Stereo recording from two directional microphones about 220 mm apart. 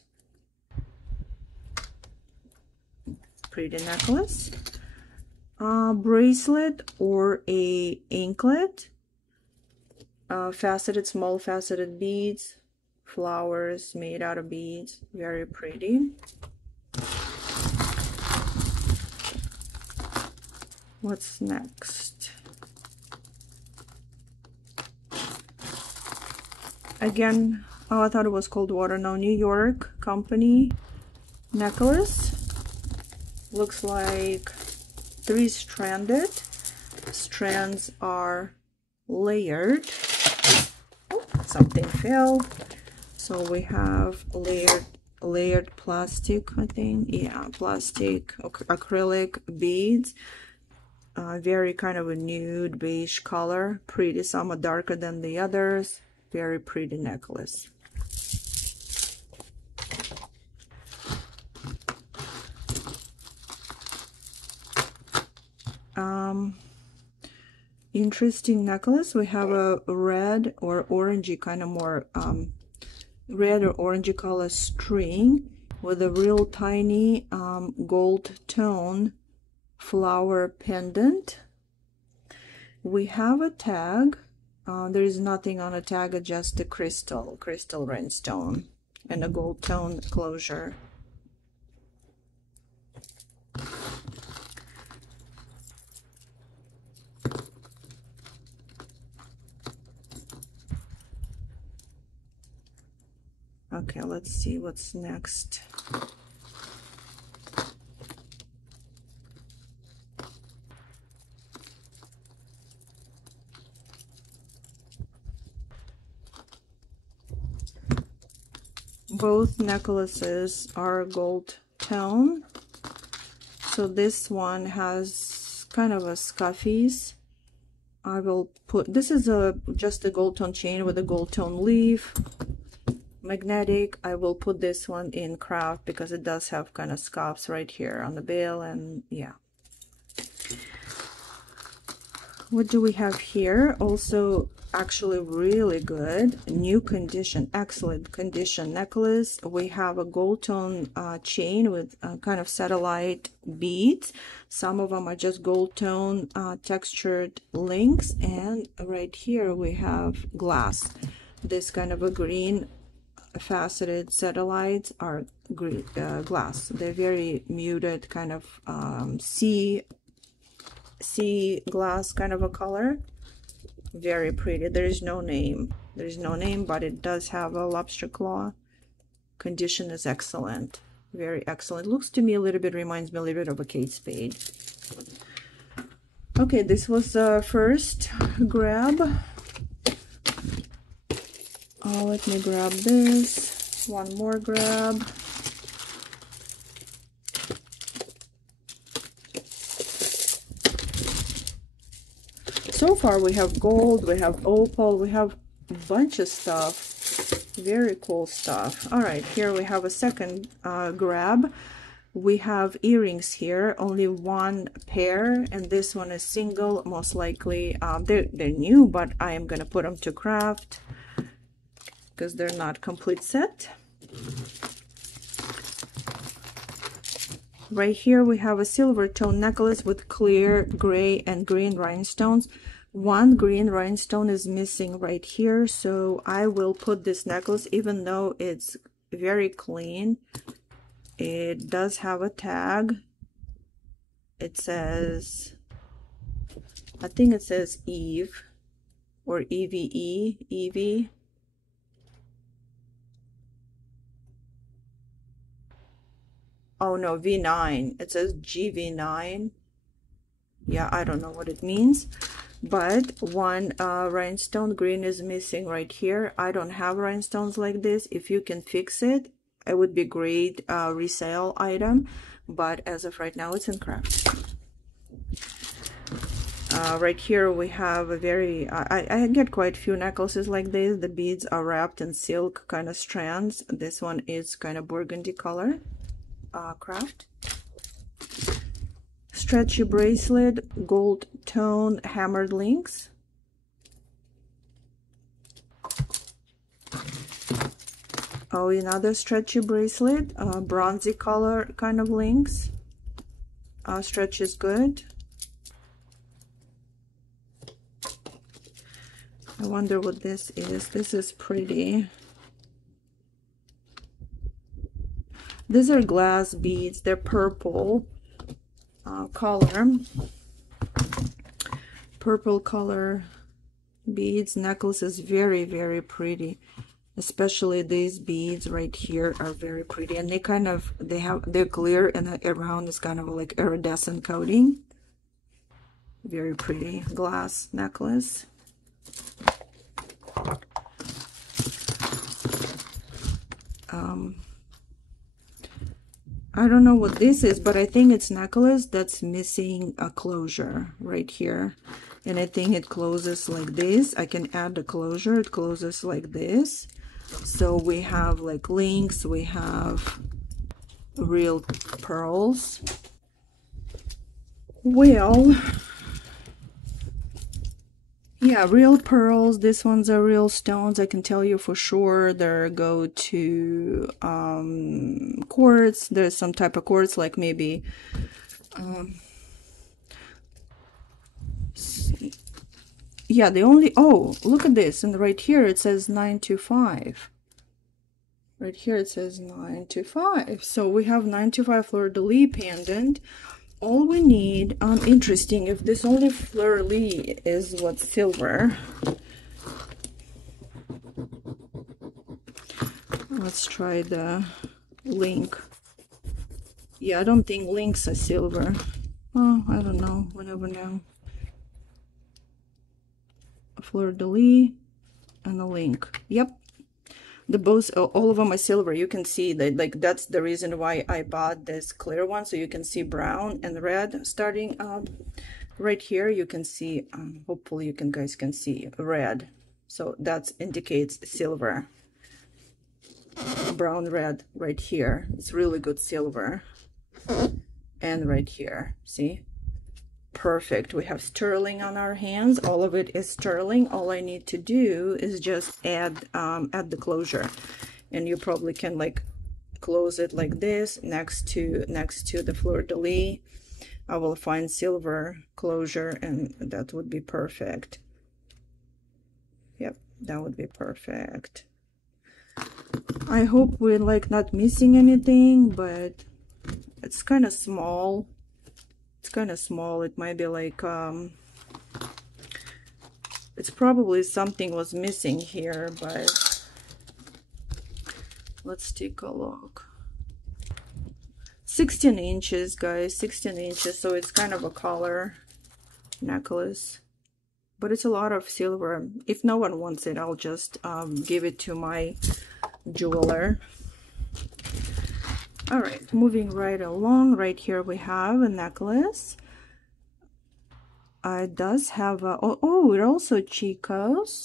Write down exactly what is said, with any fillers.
Pretty necklace, uh, bracelet or a anklet, uh, faceted, small faceted beads, flowers made out of beads, very pretty. What's next? Again, oh, I thought it was Cold Water. No, New York company necklace. Looks like three stranded. Strands are layered. Oh, something fell. So we have layered layered plastic, I think. Yeah, plastic ac acrylic beads. Uh, very kind of a nude beige color. Pretty, some are darker than the others. Very pretty necklace. Um, interesting necklace. We have a red or orangey, kind of more um, red or orangey color string with a real tiny um, gold tone flower pendant. We have a tag. Uh, there is nothing on a tag, just a crystal, crystal rhinestone and a gold tone closure. Okay, let's see what's next. Both necklaces are gold tone. So this one has kind of a scuffies. I will put, this is a just a gold tone chain with a gold tone leaf. Magnetic. I will put this one in craft because it does have kind of scuffs right here on the bail, and yeah. What do we have here? Also actually really good, new condition, excellent condition necklace. We have a gold tone uh, chain with uh, kind of satellite beads. Some of them are just gold tone uh, textured links, and right here we have glass. This kind of a green faceted satellites are green, uh, glass. They're very muted, kind of um, sea sea glass kind of a color. Very pretty. There is no name. There is no name, but it does have a lobster claw. Condition is excellent. Very excellent. Looks to me a little bit, reminds me a little bit of a Kate Spade. Okay, this was the first grab. Oh, let me grab this. One more grab. So far we have gold, we have opal, we have a bunch of stuff. Very cool stuff. All right, here we have a second uh, grab. We have earrings here, only one pair, and this one is single, most likely. Um, they're, they're new, but I am going to put them to craft because they're not complete set. Right here we have a silver tone necklace with clear gray and green rhinestones. One green rhinestone is missing right here, so I will put this necklace, even though it's very clean. It does have a tag. It says, I think it says Eve or E V E, Evie. Oh no, V nine. It says G V nine. Yeah, I don't know what it means, but one uh, rhinestone green is missing right here. I don't have rhinestones like this. If you can fix it, it would be great uh, resale item, but as of right now, it's in craft. Uh, right here we have a very, I, I get quite a few necklaces like this. The beads are wrapped in silk kind of strands. This one is kind of burgundy color uh, craft. Stretchy bracelet, gold tone, hammered links. Oh, another stretchy bracelet, uh, bronzy color kind of links. Uh, stretch is good. I wonder what this is. This is pretty. These are glass beads. They're purple uh, color. Purple color beads. Necklace is very, very pretty. Especially these beads right here are very pretty. And they kind of, they have, they're clear and around is kind of like iridescent coating. Very pretty glass necklace. Um, I don't know what this is, but I think it's necklace that's missing a closure right here. And I think it closes like this. I can add the closure. It closes like this. So we have like links. We have real pearls. Well, yeah, real pearls. These ones are real stones. I can tell you for sure. They go to um, quartz. There's some type of quartz, like maybe. Um, let's see. Yeah, the only. Oh, look at this. And right here it says nine two five. Right here it says nine two five. So we have nine two five fleur-de-lis pendant. All we need, um, interesting, if this only fleur-de-lis is what silver. Let's try the link. Yeah, I don't think links are silver. Oh, I don't know, we never know. A fleur-de-lis and a link. Yep. The both, all of them are silver. You can see that, like, that's the reason why I bought this clear one, so you can see brown and red starting up right here. You can see, um, hopefully you can guys can see red, so that indicates silver. Brown red right here, it's really good silver. And right here, see, perfect. We have sterling on our hands. All of it is sterling. All I need to do is just add um, add the closure, and you probably can like close it like this next to next to the fleur-de-lis. I will find silver closure, and that would be perfect. Yep, that would be perfect. I hope we're like not missing anything, but it's kind of small. It's kind of small. It might be like um it's probably something was missing here, but let's take a look. Sixteen inches, guys, sixteen inches, so it's kind of a collar necklace, but it's a lot of silver. If no one wants it, I'll just um give it to my jeweler. All right, moving right along. Right here we have a necklace. Uh, it does have a, oh, oh, it also Chico's.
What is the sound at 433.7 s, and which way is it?
Speech, 20° left (ahead or behind).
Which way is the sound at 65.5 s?
5° left (ahead or behind).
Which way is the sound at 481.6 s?
Centre (ahead or behind).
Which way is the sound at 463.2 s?
15° left (ahead or behind).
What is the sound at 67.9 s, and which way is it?
Speech, 20° left (ahead or behind).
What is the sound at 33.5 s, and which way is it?
Speech, centre (ahead or behind).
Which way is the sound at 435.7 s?
10° left (ahead or behind).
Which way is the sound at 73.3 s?
25° left (ahead or behind).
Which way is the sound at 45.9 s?
25° left (ahead or behind).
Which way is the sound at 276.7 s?
5° left (ahead or behind).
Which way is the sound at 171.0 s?
5° left (ahead or behind).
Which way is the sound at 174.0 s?
Centre (ahead or behind).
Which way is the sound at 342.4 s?
10° left (ahead or behind).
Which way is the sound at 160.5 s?
25° left (ahead or behind).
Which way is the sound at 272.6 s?
10° left (ahead or behind).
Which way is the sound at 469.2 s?
10° left (ahead or behind).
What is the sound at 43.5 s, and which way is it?
Speech, 20° left (ahead or behind).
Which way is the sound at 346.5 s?
20° left (ahead or behind).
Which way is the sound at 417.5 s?
30° left (ahead or behind).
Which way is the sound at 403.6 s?
30° left (ahead or behind).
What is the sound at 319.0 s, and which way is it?
Speech, 5° right (ahead or behind).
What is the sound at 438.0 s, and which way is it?
Speech, 10° left (ahead or behind).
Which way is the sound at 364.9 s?
15° left (ahead or behind).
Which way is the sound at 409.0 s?
35° left (ahead or behind).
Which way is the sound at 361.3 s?
25° left (ahead or behind).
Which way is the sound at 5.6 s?
15° left (ahead or behind).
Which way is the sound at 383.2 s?
40° left (ahead or behind).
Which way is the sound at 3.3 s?
10° left (ahead or behind).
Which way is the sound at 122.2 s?
15° left (ahead or behind).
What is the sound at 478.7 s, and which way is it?
Speech, 5° left (ahead or behind).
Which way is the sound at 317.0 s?
5° left (ahead or behind).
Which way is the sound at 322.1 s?
20° left (ahead or behind).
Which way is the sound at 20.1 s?
Centre (ahead or behind).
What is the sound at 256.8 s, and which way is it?
Speech, 5° left (ahead or behind).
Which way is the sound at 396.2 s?
10° right (ahead or behind).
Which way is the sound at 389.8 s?
20° left (ahead or behind).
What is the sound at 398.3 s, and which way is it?
Speech, 5° left (ahead or behind).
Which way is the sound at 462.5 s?
5° left (ahead or behind).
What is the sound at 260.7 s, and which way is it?
Speech, centre (ahead or behind).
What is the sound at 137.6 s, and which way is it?
Speech, 5° left (ahead or behind).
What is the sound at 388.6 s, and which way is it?
Speech, 20° left (ahead or behind).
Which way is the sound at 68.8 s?
20° left (ahead or behind).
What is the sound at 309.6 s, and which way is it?
Speech, 15° left (ahead or behind).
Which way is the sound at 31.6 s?
10° left (ahead or behind).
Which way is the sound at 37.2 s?
Centre (ahead or behind).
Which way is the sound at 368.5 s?
45° left (ahead or behind).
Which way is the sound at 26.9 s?
5° left (ahead or behind).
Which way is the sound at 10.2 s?
5° left (ahead or behind).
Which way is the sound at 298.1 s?
10° left (ahead or behind).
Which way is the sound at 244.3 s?
Centre (ahead or behind).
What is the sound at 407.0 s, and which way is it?
Speech, 30° left (ahead or behind).